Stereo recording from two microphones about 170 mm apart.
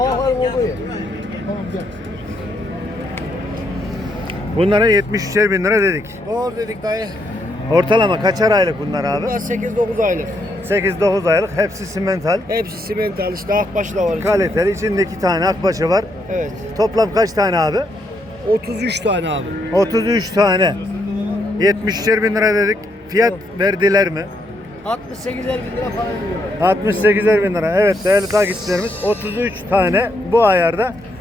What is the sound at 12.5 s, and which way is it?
Speech, 60° right (ahead or behind).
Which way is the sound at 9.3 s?
50° right (ahead or behind).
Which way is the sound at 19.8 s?
20° right (ahead or behind).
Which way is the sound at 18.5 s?
75° right (ahead or behind).